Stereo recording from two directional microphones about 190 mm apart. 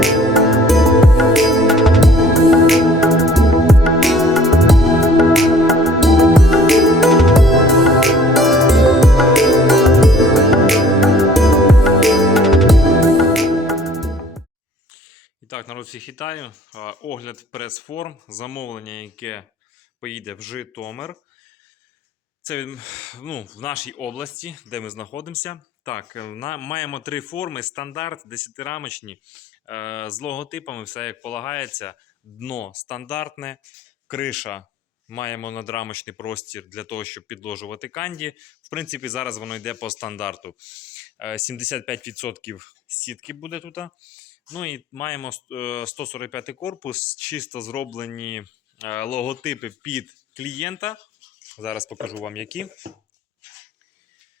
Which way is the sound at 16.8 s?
15° left (ahead or behind).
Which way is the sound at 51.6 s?
Centre (ahead or behind).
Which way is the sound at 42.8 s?
5° right (ahead or behind).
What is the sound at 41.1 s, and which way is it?
Speech, 5° right (ahead or behind).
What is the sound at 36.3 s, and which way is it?
Speech, 10° left (ahead or behind).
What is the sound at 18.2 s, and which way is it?
Speech, 15° left (ahead or behind).